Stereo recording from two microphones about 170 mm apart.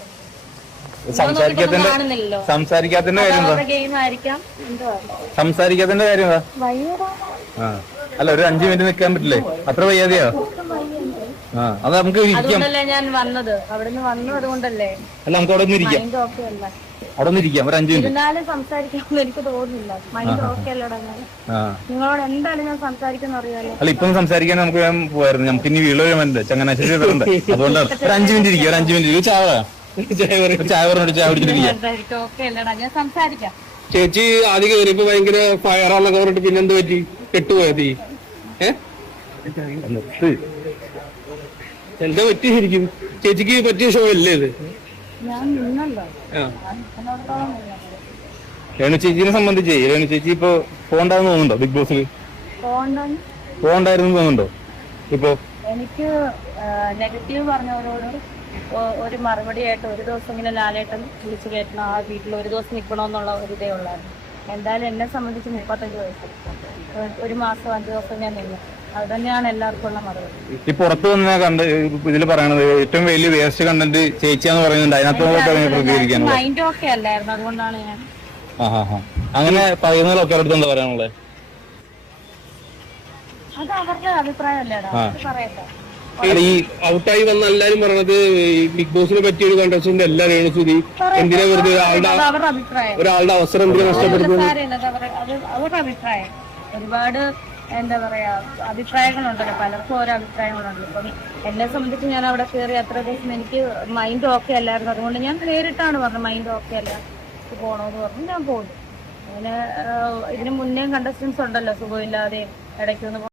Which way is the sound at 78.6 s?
35° right (ahead or behind).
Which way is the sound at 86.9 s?
80° right.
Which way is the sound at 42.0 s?
60° right (ahead or behind).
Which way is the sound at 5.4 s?
5° right (ahead or behind).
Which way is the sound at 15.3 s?
50° right (ahead or behind).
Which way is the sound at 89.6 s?
80° right.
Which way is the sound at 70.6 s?
5° right (ahead or behind).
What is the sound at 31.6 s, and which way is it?
A man's voice, 10° right (ahead or behind).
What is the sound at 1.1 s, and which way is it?
A man's voice, centre (ahead or behind).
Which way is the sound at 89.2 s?
65° right (ahead or behind).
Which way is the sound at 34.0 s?
85° right.